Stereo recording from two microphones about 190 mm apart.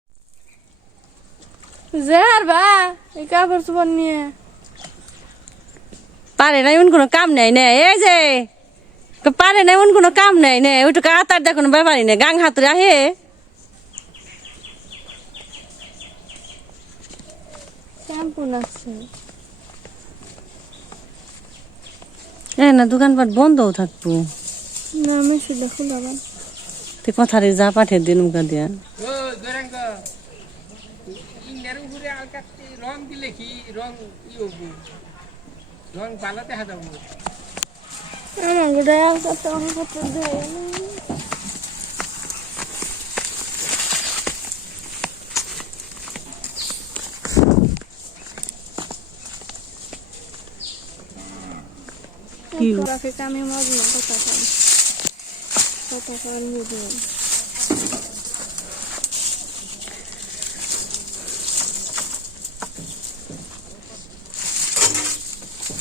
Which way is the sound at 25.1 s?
35° right (ahead or behind).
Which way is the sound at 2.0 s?
10° right (ahead or behind).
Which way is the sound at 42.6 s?
Centre (ahead or behind).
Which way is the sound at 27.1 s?
5° left (ahead or behind).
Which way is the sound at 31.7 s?
Centre (ahead or behind).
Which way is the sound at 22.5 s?
Centre (ahead or behind).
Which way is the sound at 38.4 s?
45° right (ahead or behind).